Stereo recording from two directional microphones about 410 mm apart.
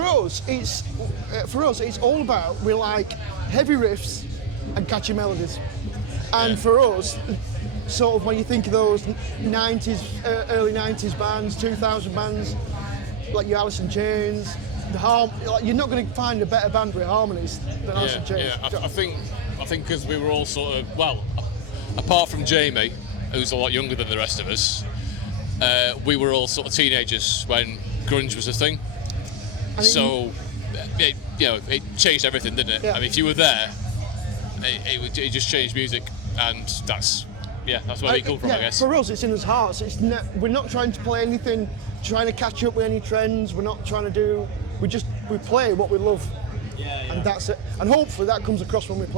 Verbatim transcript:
For us, it's uh, for us, it's all about we like heavy riffs and catchy melodies, and for us, sort of when you think of those nineties, uh, early nineties bands, two thousand bands, like your Alice in Chains, the harm, like you're not going to find a better band with harmonies than Alice in Chains. Yeah, I, th I think I think because we were all sort of well, apart from Jamie, who's a lot younger than the rest of us, uh, we were all sort of teenagers when grunge was a thing. I mean, so, it, you know, it changed everything, didn't it? Yeah. I mean, if you were there, it, it, it just changed music, and that's, yeah, that's where we come from, yeah, I guess. For us, it's in our hearts. It's ne we're not trying to play anything, trying to catch up with any trends. We're not trying to do. We just we play what we love, yeah, yeah. And that's it. And hopefully that comes across when we play.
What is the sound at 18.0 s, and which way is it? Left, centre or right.
Speech, left.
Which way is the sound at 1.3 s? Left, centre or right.
Right.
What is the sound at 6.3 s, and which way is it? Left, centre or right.
Speech, right.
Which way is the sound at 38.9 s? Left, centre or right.
Right.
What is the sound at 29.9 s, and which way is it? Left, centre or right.
Speech, left.